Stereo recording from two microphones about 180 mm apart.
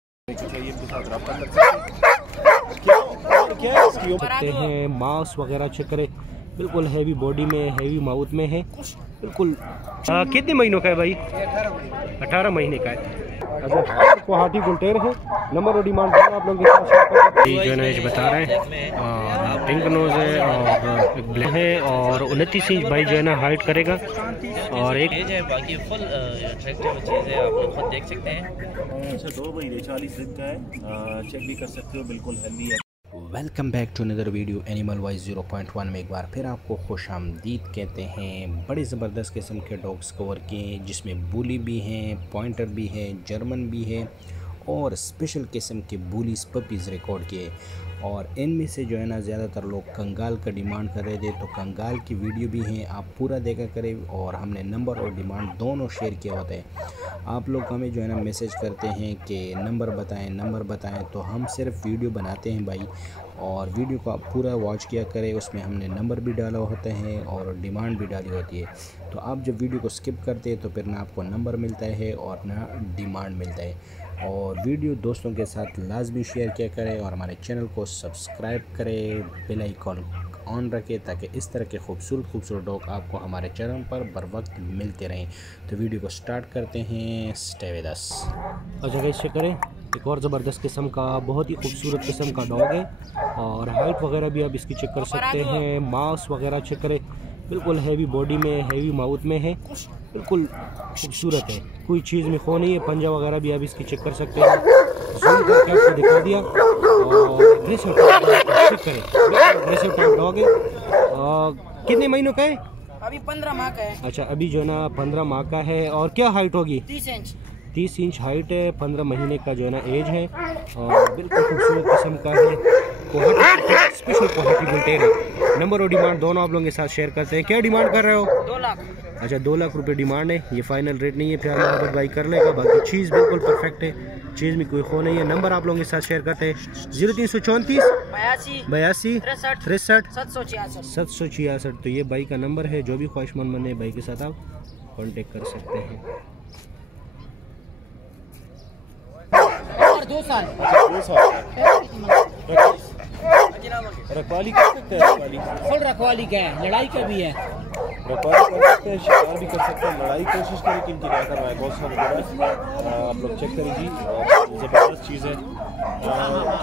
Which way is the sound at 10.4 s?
15° right (ahead or behind).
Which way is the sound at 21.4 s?
Centre (ahead or behind).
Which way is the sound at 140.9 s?
70° right (ahead or behind).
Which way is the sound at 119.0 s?
40° right (ahead or behind).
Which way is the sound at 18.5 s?
80° right.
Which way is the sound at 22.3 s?
5° right (ahead or behind).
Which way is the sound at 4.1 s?
25° right (ahead or behind).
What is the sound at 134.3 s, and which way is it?
Speech, 90° right.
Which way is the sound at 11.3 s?
30° right (ahead or behind).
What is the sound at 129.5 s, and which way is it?
Speech, 90° right.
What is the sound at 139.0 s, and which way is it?
Speech, 90° right.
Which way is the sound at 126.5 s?
90° right.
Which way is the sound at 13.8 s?
20° right (ahead or behind).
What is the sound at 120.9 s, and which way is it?
Dog, 15° left (ahead or behind).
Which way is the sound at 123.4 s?
10° right (ahead or behind).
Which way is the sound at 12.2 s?
5° right (ahead or behind).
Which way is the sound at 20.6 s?
55° right (ahead or behind).